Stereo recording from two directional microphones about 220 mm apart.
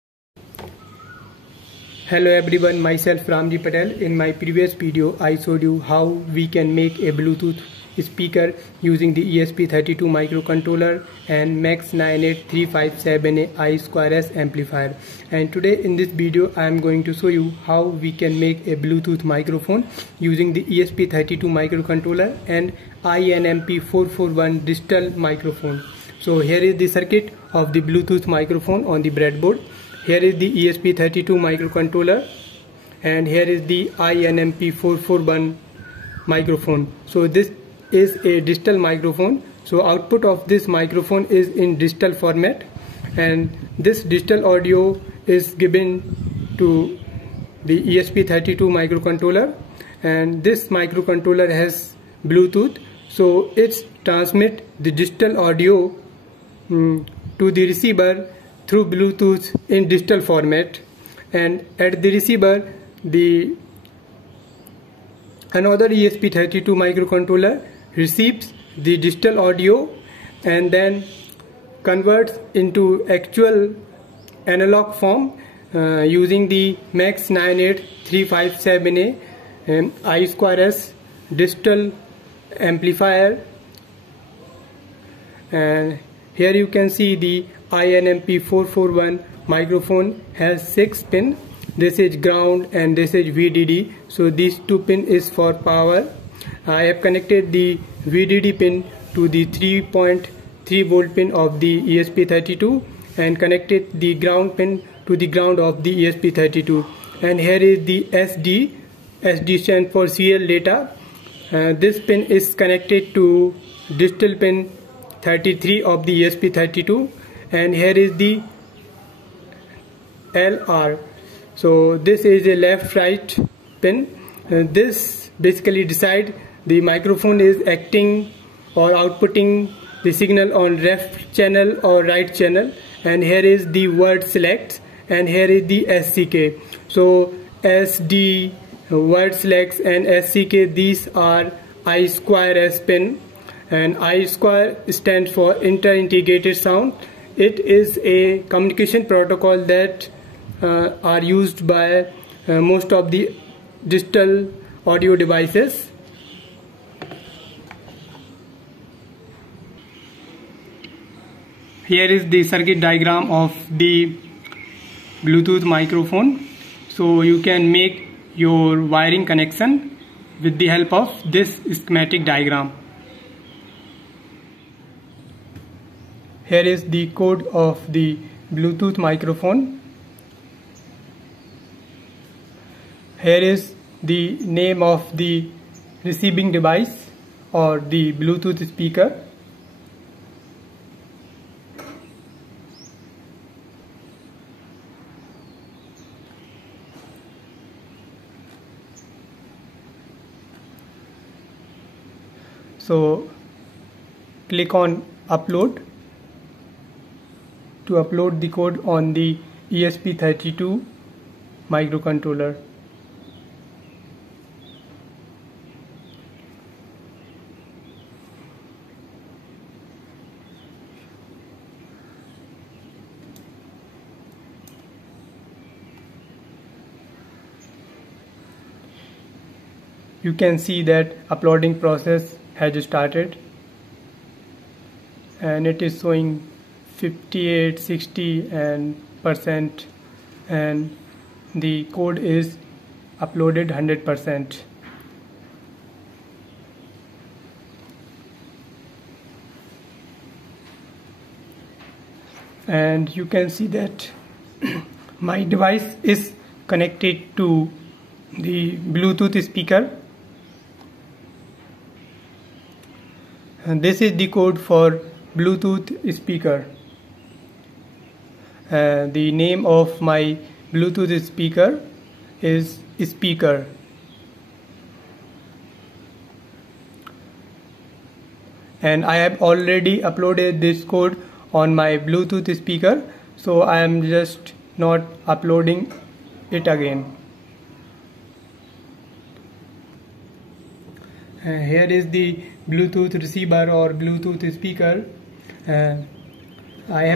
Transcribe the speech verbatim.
Hello everyone, myself Ramji Patel. In my previous video I showed you how we can make a Bluetooth speaker using the E S P thirty-two microcontroller and MAX nine eight three five seven A I two S amplifier. And today in this video I am going to show you how we can make a Bluetooth microphone using the E S P thirty-two microcontroller and I N M P four forty-one digital microphone. So here is the circuit of the Bluetooth microphone on the breadboard. Here is the E S P thirty-two microcontroller and here is the I N M P four forty-one microphone. So this is a digital microphone. So output of this microphone is in digital format, and this digital audio is given to the E S P thirty-two microcontroller, and this microcontroller has Bluetooth, so it transmits the digital audio um, to the receiver through Bluetooth in digital format, and at the receiver the another E S P thirty-two microcontroller receives the digital audio and then converts into actual analog form uh, using the MAX nine eight three five seven A and I two S digital amplifier. And here you can see the I N M P four forty-one microphone has six pin. This is ground and this is V D D. So these two pin is for power. I have connected the V D D pin to the three point three volt pin of the E S P thirty-two and connected the ground pin to the ground of the E S P thirty-two. And here is the S D. S D stands for serial data. Uh, this pin is connected to digital pin thirty-three of the E S P thirty-two, and here is the L R. So this is a left right pin. Uh, this basically decide the microphone is acting or outputting the signal on left channel or right channel, and here is the word select, and here is the S C K. So S D, word selects and S C K, these are I two S pin, and I two stands for inter-integrated sound. It is a communication protocol that uh, are used by uh, most of the digital audio devices. Here is the circuit diagram of the Bluetooth microphone. So you can make your wiring connection with the help of this schematic diagram. Here is the code of the Bluetooth microphone. Here is the name of the receiving device or the Bluetooth speaker. So click on upload to upload the code on the E S P thirty-two microcontroller. You can see that uploading process has started, and it is showing fifty-eight, sixty and percent, and the code is uploaded one hundred percent. And you can see that my device is connected to the Bluetooth speaker. And this is the code for Bluetooth speaker. Uh, the name of my Bluetooth speaker is speaker. And I have already uploaded this code on my Bluetooth speaker, so I am just not uploading it again. Uh, here is the Bluetooth receiver or Bluetooth speaker. Uh, I have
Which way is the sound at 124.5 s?
45° left (ahead or behind).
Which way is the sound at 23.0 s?
55° left (ahead or behind).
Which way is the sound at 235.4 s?
Centre (ahead or behind).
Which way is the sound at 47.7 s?
45° left (ahead or behind).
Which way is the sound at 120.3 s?
45° left (ahead or behind).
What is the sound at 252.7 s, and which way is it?
A man's voice, 10° right (ahead or behind).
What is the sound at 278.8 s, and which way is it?
Speech, centre (ahead or behind).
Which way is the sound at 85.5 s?
45° left (ahead or behind).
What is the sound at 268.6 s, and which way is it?
Speech, centre (ahead or behind).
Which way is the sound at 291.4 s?
55° left (ahead or behind).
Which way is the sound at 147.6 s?
50° left (ahead or behind).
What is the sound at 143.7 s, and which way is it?
Speech, 50° left (ahead or behind).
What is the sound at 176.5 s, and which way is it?
Speech, 5° right (ahead or behind).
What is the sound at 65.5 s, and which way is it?
Speech, 45° left (ahead or behind).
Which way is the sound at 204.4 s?
Centre (ahead or behind).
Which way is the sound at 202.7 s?
Centre (ahead or behind).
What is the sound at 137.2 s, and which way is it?
Speech, 45° left (ahead or behind).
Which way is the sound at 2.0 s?
45° left (ahead or behind).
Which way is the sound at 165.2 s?
5° left (ahead or behind).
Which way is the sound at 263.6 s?
Centre (ahead or behind).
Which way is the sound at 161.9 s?
5° left (ahead or behind).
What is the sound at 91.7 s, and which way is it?
Speech, 45° left (ahead or behind).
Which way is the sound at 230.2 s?
Centre (ahead or behind).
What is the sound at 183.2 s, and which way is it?
Speech, centre (ahead or behind).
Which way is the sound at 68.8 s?
50° left (ahead or behind).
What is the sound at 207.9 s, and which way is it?
A man's voice, 10° right (ahead or behind).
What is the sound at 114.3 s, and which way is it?
Speech, 50° left (ahead or behind).